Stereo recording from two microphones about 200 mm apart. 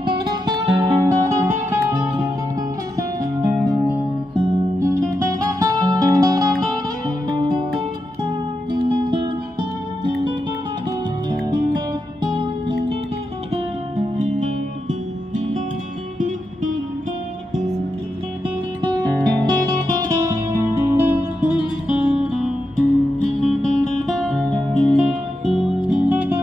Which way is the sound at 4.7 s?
15° right (ahead or behind).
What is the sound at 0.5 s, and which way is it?
Music, 20° right (ahead or behind).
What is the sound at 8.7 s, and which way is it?
Music, 20° right (ahead or behind).